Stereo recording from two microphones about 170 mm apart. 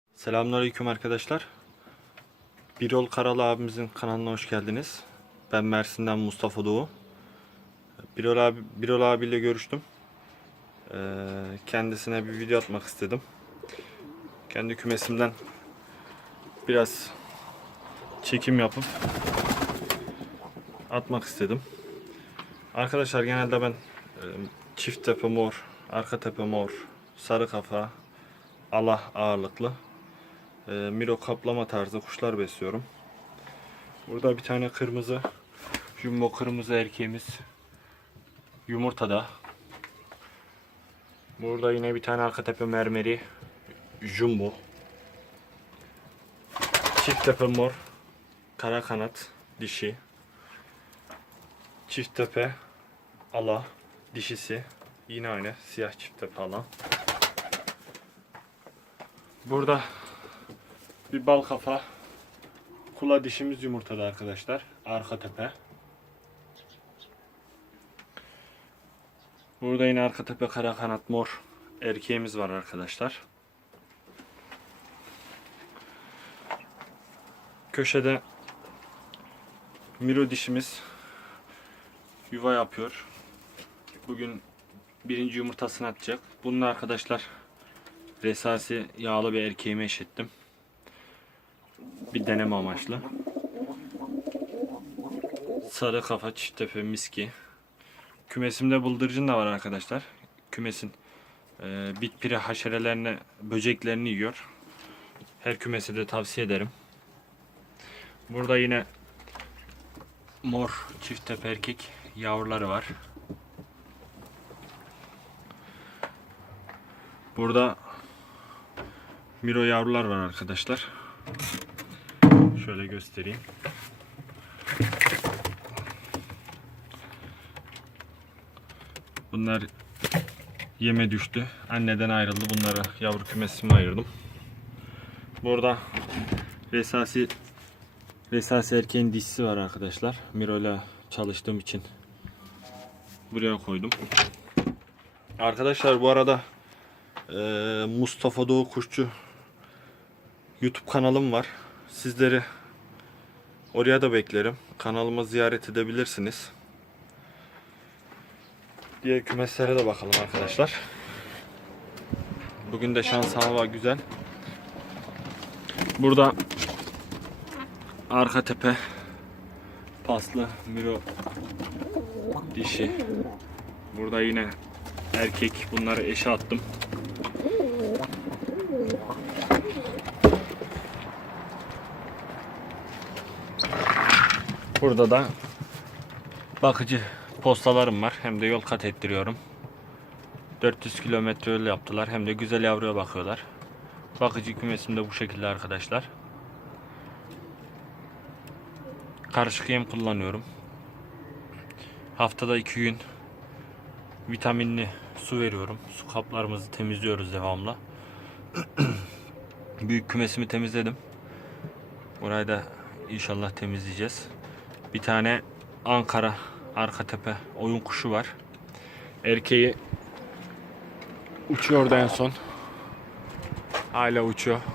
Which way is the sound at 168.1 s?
Centre (ahead or behind).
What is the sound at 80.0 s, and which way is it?
Speech, 5° left (ahead or behind).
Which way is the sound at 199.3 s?
5° right (ahead or behind).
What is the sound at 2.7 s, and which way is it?
Speech, centre (ahead or behind).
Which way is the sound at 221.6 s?
5° left (ahead or behind).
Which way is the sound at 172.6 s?
Centre (ahead or behind).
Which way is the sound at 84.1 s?
5° right (ahead or behind).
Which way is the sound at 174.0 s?
10° left (ahead or behind).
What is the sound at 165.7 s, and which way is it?
Pigeon, 5° left (ahead or behind).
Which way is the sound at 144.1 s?
50° right (ahead or behind).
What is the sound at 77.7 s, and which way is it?
Speech, centre (ahead or behind).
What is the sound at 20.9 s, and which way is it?
Speech, centre (ahead or behind).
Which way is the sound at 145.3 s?
5° right (ahead or behind).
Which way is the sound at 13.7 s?
Centre (ahead or behind).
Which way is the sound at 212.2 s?
5° right (ahead or behind).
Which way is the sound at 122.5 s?
10° right (ahead or behind).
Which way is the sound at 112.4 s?
Centre (ahead or behind).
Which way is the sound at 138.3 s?
15° left (ahead or behind).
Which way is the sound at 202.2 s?
5° right (ahead or behind).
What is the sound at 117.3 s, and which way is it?
Speech, 10° left (ahead or behind).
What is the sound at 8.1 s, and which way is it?
Speech, centre (ahead or behind).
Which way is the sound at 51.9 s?
Centre (ahead or behind).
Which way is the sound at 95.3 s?
Centre (ahead or behind).